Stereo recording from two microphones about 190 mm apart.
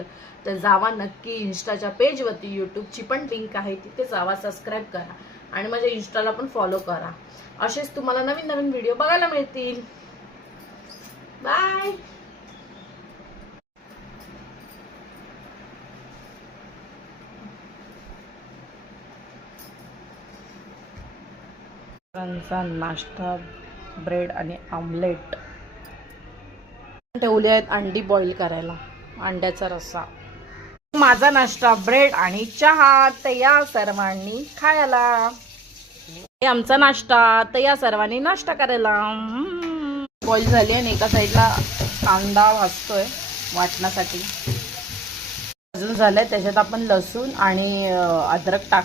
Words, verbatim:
तर जावा नक्की इंस्टाच्या पेजवरती, यूट्यूबची पण लिंक आहे तिथे जावा, सबस्क्राईब करा आणि माझ्या इंस्टाला पण फॉलो करा. असेच तुम्हाला नवीन नवीन व्हिडिओ बघायला मिळतील. बाय. नाश्ता ब्रेड आणि आमलेट ठेवले आहेत, अंडी बॉईल करायला, अंड्याचा रस्सा. माझा नाश्ता ब्रेड आणि चहा तयार, सर्वांनी खायला. हे आमचा नाश्ता तयार, सर्वांनी नाश्ता करायला. बॉईल झाली आणि एका साईडला कांदा भाजतोय वाटण्यासाठी. भाजून झालंय, त्याच्यात आपण लसूण आणि अद्रक टाक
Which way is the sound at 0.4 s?
15° left (ahead or behind).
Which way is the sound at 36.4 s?
10° right (ahead or behind).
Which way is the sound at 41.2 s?
15° right (ahead or behind).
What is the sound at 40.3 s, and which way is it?
Sizzle, 20° right (ahead or behind).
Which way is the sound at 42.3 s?
20° right (ahead or behind).